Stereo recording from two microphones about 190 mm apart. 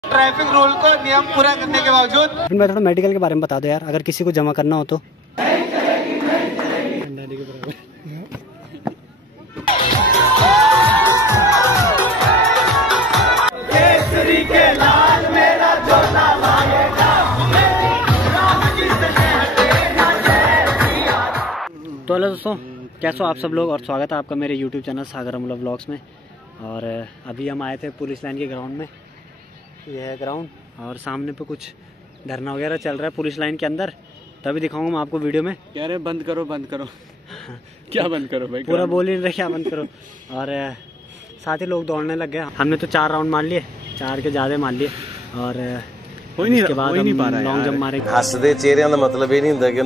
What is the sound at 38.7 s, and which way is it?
Speech, centre (ahead or behind).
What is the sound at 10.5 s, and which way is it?
Music, 10° left (ahead or behind).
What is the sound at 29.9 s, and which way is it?
Speech, 15° left (ahead or behind).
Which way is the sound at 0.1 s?
40° right (ahead or behind).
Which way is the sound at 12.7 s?
Centre (ahead or behind).